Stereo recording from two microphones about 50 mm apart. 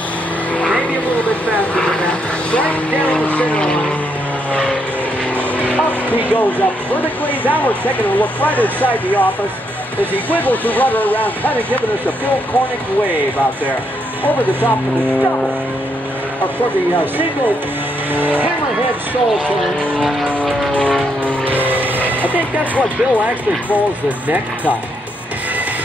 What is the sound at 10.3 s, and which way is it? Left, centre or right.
Speech, left.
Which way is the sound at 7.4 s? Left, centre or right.
Left.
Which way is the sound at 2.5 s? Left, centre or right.
Left.